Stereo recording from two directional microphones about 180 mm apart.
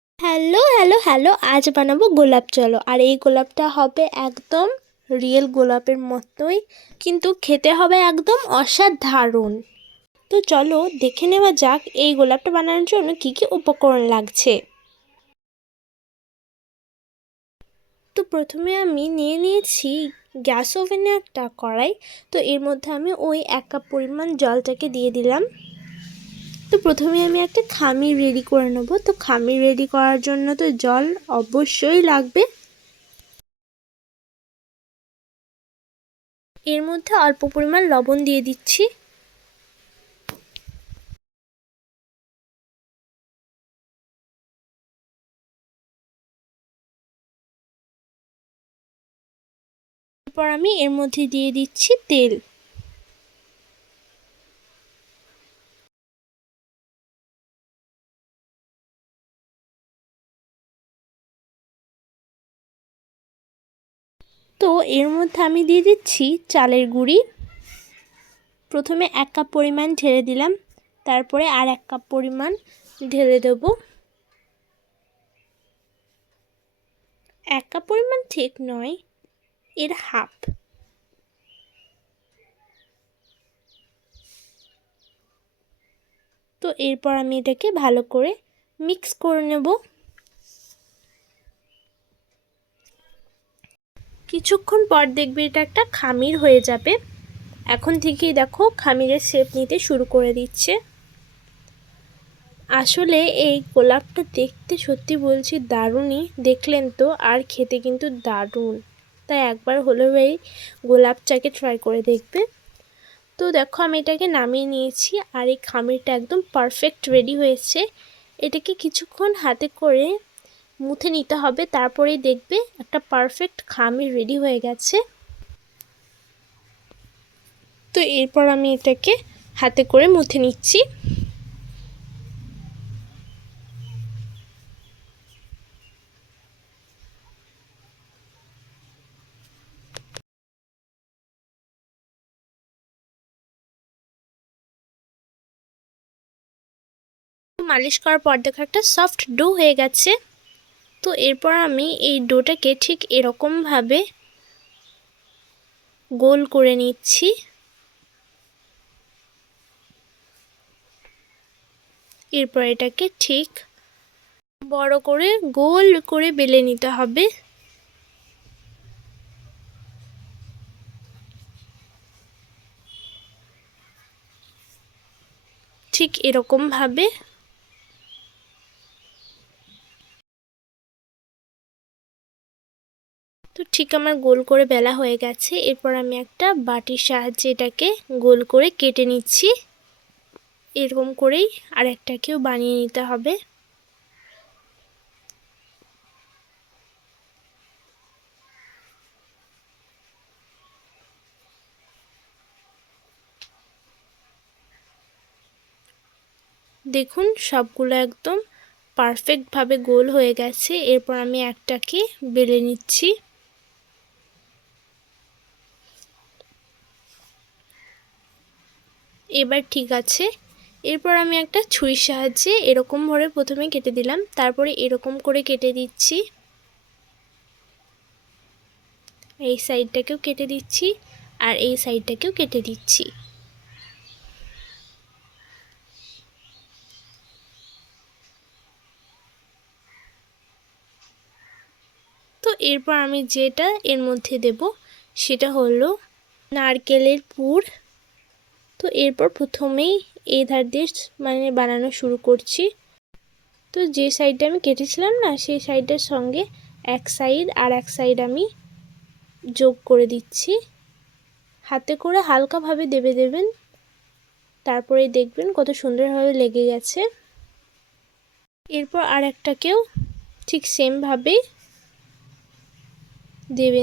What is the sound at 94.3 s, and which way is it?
A woman's voice, 35° right (ahead or behind).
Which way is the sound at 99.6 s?
30° right (ahead or behind).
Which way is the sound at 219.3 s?
30° right (ahead or behind).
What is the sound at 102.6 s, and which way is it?
A woman's voice, 30° right (ahead or behind).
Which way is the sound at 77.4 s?
35° right (ahead or behind).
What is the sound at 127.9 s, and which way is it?
Speech, 35° right (ahead or behind).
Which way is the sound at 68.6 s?
25° right (ahead or behind).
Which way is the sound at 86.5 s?
30° right (ahead or behind).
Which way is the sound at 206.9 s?
30° right (ahead or behind).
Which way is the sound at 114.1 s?
25° right (ahead or behind).